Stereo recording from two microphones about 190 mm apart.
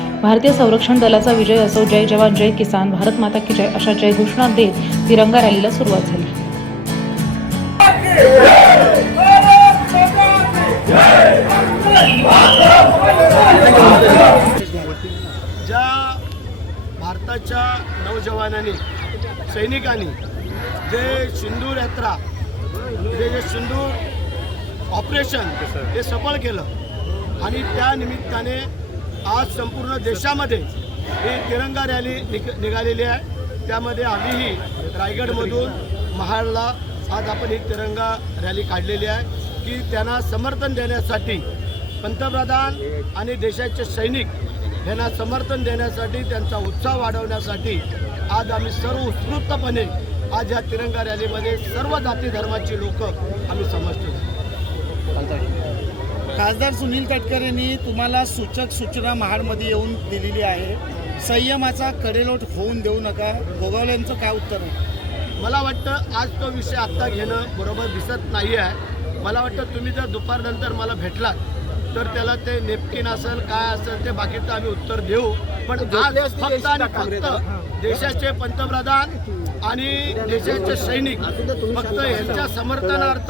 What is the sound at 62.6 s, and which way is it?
A man's voice, 55° right (ahead or behind).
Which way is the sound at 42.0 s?
5° right (ahead or behind).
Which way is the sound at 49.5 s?
Centre (ahead or behind).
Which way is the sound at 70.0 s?
5° right (ahead or behind).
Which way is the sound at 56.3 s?
50° right (ahead or behind).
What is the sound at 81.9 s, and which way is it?
Speech, centre (ahead or behind).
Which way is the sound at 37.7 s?
Centre (ahead or behind).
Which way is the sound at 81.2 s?
25° left (ahead or behind).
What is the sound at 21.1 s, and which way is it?
A man's voice, centre (ahead or behind).